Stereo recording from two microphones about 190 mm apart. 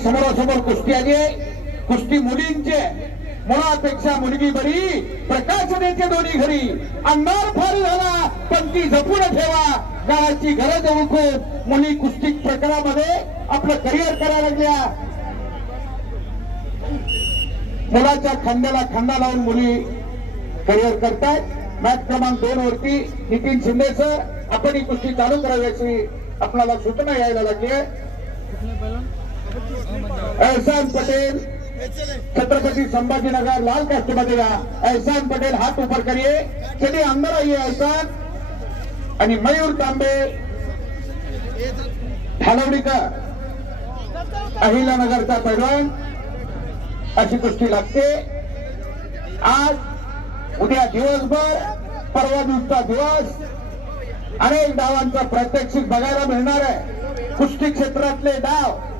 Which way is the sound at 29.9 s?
50° left (ahead or behind).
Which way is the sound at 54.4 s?
50° left (ahead or behind).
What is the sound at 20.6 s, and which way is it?
Speech, 50° left (ahead or behind).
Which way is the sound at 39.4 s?
45° left (ahead or behind).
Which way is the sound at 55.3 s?
55° left (ahead or behind).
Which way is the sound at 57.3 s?
50° left (ahead or behind).